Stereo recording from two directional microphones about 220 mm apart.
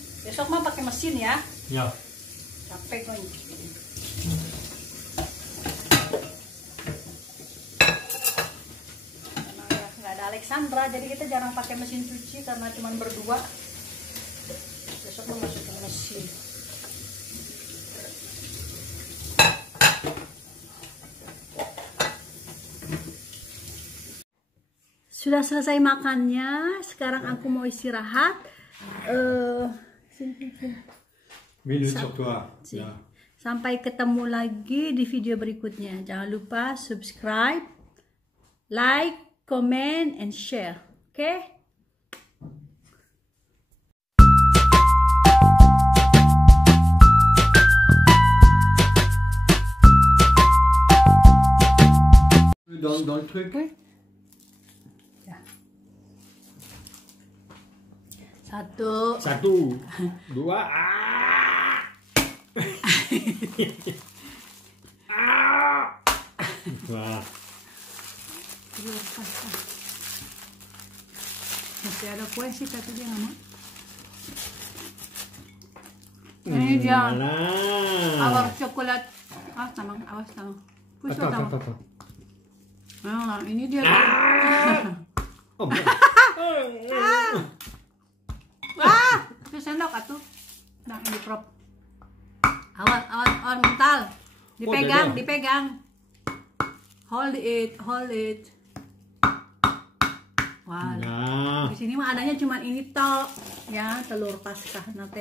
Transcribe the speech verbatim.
Besok mah pakai mesin ya? Ya. Capek kok ini. Nggak ada Alexandra, jadi kita jarang pakai mesin cuci karena cuma berdua. Besok mau masukin mesin. Sudah selesai makannya, sekarang aku mau istirahat. Uh, ya. Sampai ketemu lagi di video berikutnya. Jangan lupa subscribe, like, comment, and share. Oke? Okay? Dans, dans le truc. Oui. Satu. Satu. Dua. Ah. Ah. Wah. Masih ada kue sih tapi dia nggak mau. Ini dia. Awar coklat. Ah, tamang, awas tamang. Push tamang. Nah, ini dia. Ah. Oh, ah. Wah, itu sendok atuh. Nah, ini prop. Awas, awas, awas mental. Dipegang, oh, dipegang. Hold it, hold it. Wah. Wow. Nah. Di sini mah adanya cuma ini tok, ya, telur Paskah nanti.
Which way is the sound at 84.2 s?
30° left (ahead or behind).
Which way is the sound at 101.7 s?
5° right (ahead or behind).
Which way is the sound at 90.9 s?
10° right (ahead or behind).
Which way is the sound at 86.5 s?
25° left (ahead or behind).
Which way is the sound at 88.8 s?
Centre (ahead or behind).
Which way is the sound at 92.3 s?
Centre (ahead or behind).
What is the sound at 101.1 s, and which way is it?
Mantra, 30° left (ahead or behind).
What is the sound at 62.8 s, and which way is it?
Cough, centre (ahead or behind).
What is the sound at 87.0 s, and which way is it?
Babbling, centre (ahead or behind).